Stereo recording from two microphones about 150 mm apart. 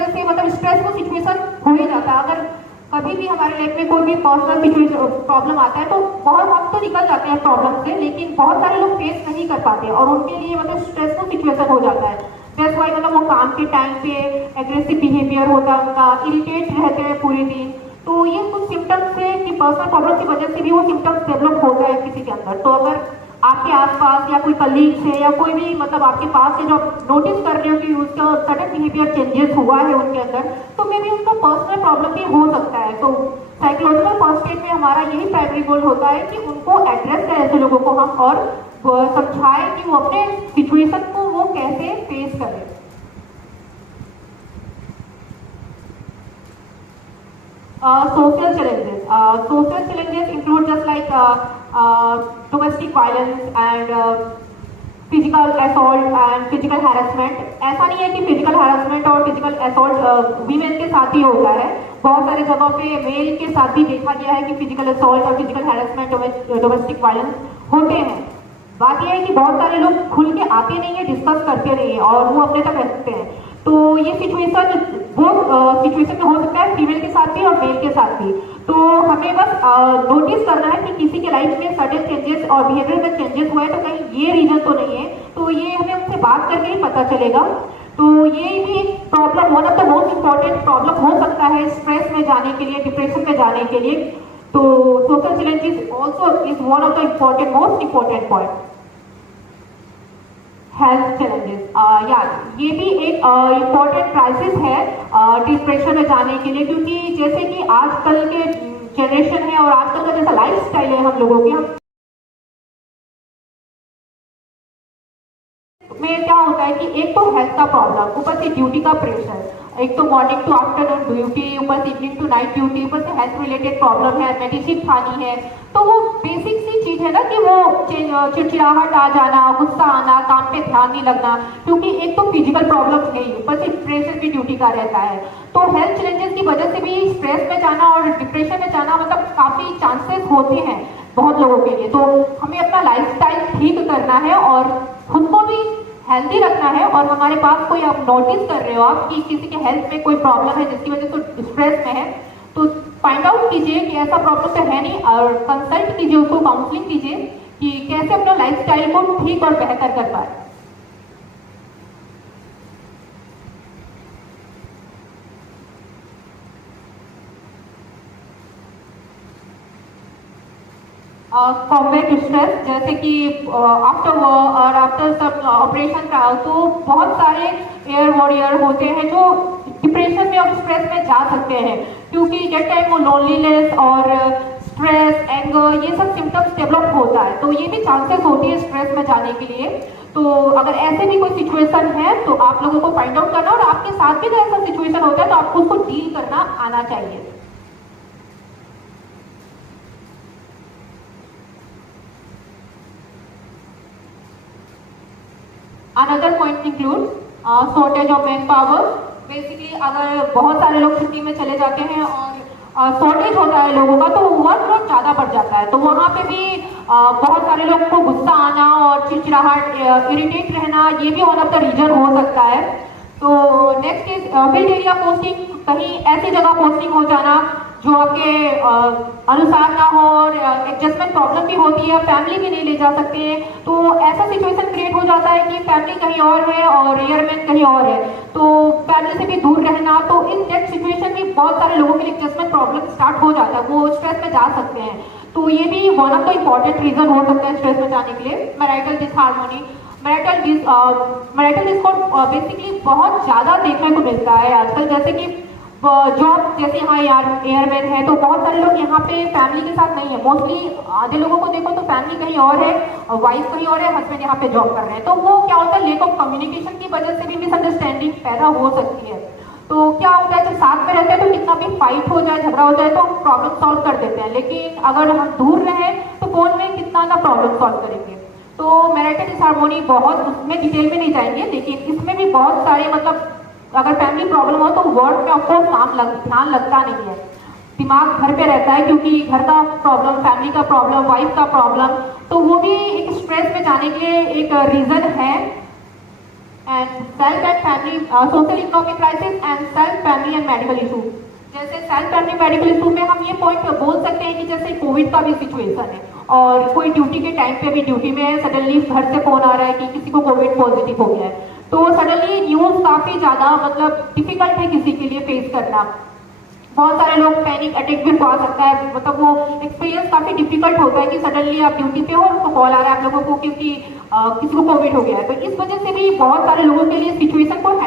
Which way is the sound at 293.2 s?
30° right (ahead or behind).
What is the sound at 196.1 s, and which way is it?
A man's voice, 35° right (ahead or behind).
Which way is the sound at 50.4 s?
40° right (ahead or behind).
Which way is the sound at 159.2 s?
30° right (ahead or behind).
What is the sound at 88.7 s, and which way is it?
A woman's voice, 40° right (ahead or behind).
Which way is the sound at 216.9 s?
35° right (ahead or behind).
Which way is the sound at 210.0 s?
35° right (ahead or behind).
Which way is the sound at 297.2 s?
35° right (ahead or behind).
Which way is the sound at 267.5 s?
25° right (ahead or behind).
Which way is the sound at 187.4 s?
35° right (ahead or behind).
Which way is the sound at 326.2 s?
35° right (ahead or behind).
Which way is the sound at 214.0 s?
35° right (ahead or behind).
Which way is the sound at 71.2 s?
40° right (ahead or behind).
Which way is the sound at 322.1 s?
35° right (ahead or behind).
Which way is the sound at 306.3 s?
35° right (ahead or behind).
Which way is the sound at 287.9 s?
30° right (ahead or behind).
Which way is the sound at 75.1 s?
40° right (ahead or behind).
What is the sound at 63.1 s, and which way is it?
A woman's voice, 40° right (ahead or behind).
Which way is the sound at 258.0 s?
30° right (ahead or behind).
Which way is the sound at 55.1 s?
40° right (ahead or behind).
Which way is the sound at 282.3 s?
30° right (ahead or behind).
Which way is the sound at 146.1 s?
35° right (ahead or behind).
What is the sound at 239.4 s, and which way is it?
A woman's voice, 35° right (ahead or behind).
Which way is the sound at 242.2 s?
35° right (ahead or behind).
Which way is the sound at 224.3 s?
35° right (ahead or behind).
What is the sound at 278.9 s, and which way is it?
A woman's voice, 30° right (ahead or behind).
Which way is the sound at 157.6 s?
35° right (ahead or behind).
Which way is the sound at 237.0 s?
35° right (ahead or behind).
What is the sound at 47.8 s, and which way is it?
A woman's voice, 40° right (ahead or behind).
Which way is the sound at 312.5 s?
30° right (ahead or behind).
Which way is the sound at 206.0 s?
40° right (ahead or behind).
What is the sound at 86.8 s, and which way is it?
A woman's voice, 45° right (ahead or behind).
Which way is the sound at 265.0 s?
25° right (ahead or behind).